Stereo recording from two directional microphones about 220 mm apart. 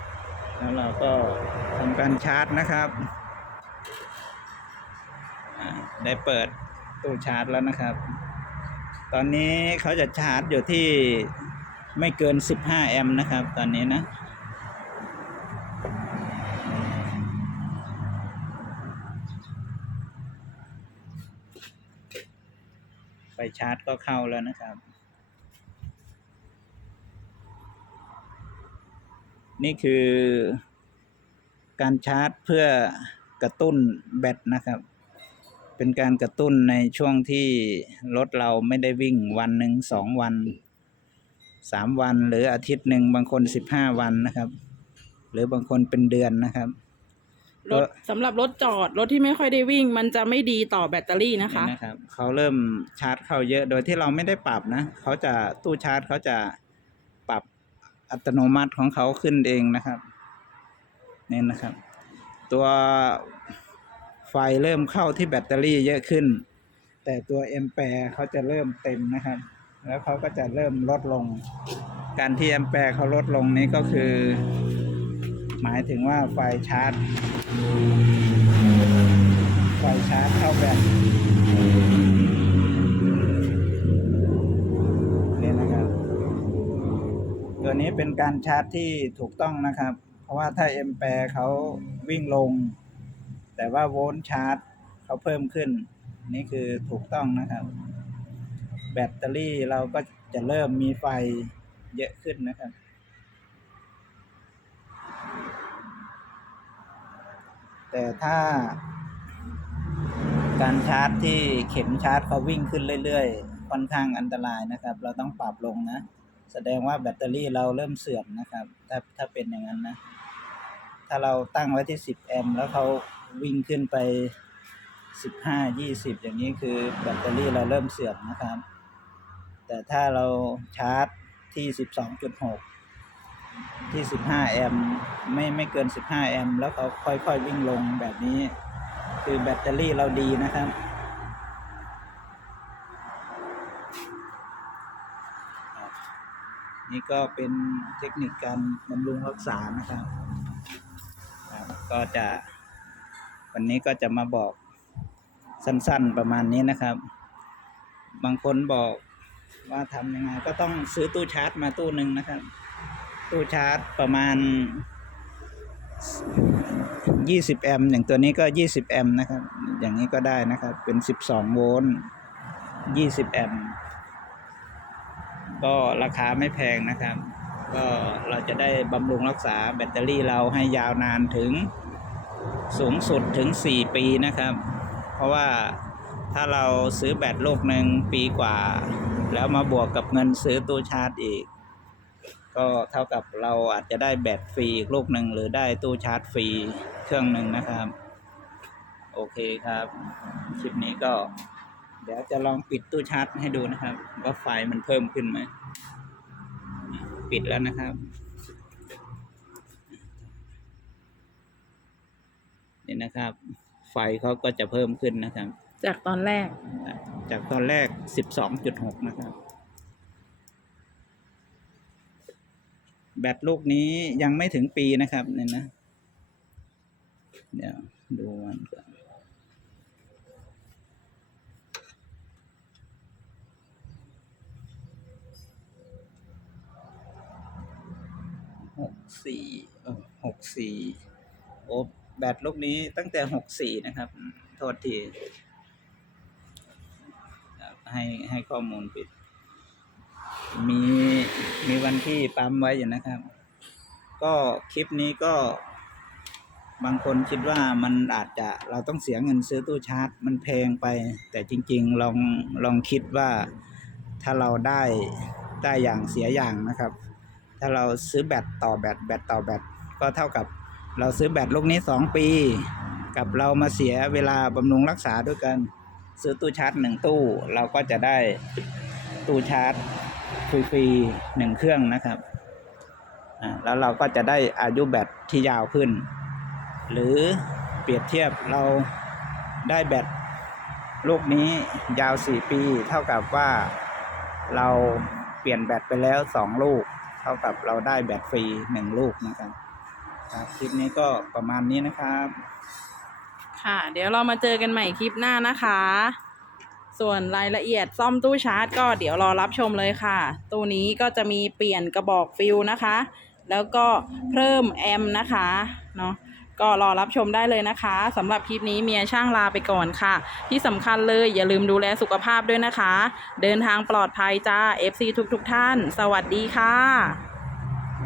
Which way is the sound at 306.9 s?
15° left (ahead or behind).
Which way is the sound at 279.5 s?
40° left (ahead or behind).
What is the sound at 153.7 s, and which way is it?
Speech, 40° left (ahead or behind).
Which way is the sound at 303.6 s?
5° right (ahead or behind).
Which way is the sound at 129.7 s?
5° left (ahead or behind).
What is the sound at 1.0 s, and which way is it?
Speech, 45° left (ahead or behind).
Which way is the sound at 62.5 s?
35° left (ahead or behind).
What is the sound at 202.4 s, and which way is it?
Speech, 35° left (ahead or behind).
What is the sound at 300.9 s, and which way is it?
Speech, 30° left (ahead or behind).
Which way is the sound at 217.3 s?
35° left (ahead or behind).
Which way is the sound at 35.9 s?
40° left (ahead or behind).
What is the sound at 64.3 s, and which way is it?
Speech, 35° left (ahead or behind).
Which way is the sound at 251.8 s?
45° left (ahead or behind).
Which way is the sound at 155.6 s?
30° left (ahead or behind).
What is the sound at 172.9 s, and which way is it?
Speech, 40° left (ahead or behind).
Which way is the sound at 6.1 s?
30° left (ahead or behind).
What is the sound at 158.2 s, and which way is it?
Speech, 35° left (ahead or behind).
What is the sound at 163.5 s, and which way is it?
Speech, 45° left (ahead or behind).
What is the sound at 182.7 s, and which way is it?
Speech, 30° left (ahead or behind).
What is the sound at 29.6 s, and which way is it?
Speech, 50° left (ahead or behind).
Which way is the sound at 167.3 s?
40° left (ahead or behind).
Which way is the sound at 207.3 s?
30° left (ahead or behind).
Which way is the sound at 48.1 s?
25° right (ahead or behind).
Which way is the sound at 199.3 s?
20° left (ahead or behind).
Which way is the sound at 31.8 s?
45° left (ahead or behind).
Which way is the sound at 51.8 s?
35° left (ahead or behind).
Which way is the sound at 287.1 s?
35° left (ahead or behind).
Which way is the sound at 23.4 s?
45° left (ahead or behind).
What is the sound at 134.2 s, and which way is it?
Speech, 10° left (ahead or behind).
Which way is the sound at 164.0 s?
35° left (ahead or behind).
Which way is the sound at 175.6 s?
35° left (ahead or behind).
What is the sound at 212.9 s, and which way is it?
A man's voice, 25° left (ahead or behind).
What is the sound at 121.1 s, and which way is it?
Speech, 5° left (ahead or behind).